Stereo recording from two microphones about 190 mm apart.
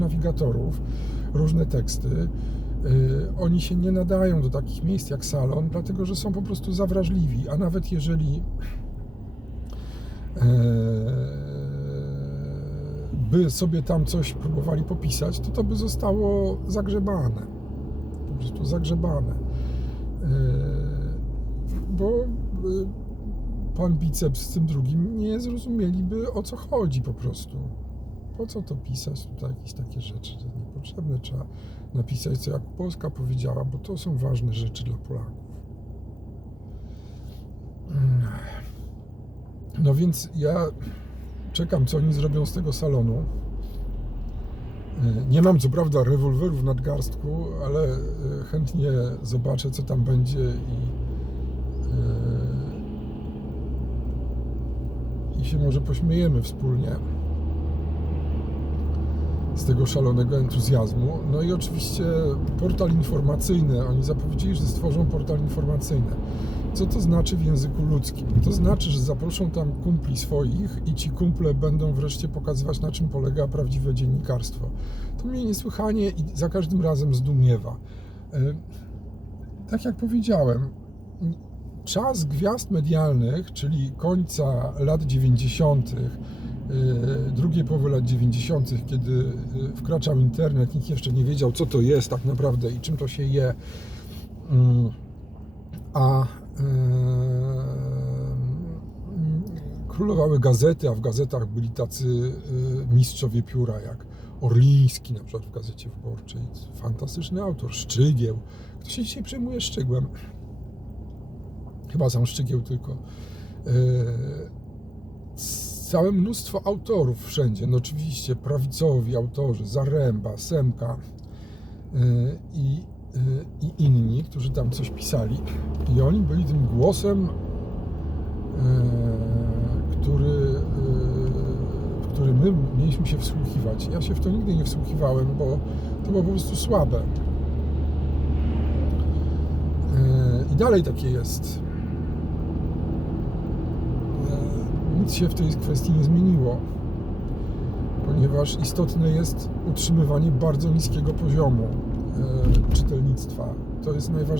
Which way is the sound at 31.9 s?
20° left (ahead or behind).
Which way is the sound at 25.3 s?
25° left (ahead or behind).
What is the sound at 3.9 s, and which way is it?
Speech, 20° left (ahead or behind).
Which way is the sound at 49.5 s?
20° left (ahead or behind).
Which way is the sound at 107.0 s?
25° left (ahead or behind).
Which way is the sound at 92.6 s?
20° left (ahead or behind).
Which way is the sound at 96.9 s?
25° left (ahead or behind).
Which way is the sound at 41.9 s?
10° left (ahead or behind).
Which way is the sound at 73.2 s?
20° left (ahead or behind).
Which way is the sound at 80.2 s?
Centre (ahead or behind).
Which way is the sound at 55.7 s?
20° left (ahead or behind).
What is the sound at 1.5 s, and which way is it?
Speech, 5° right (ahead or behind).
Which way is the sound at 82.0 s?
25° left (ahead or behind).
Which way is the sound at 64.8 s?
15° left (ahead or behind).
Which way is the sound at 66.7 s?
20° left (ahead or behind).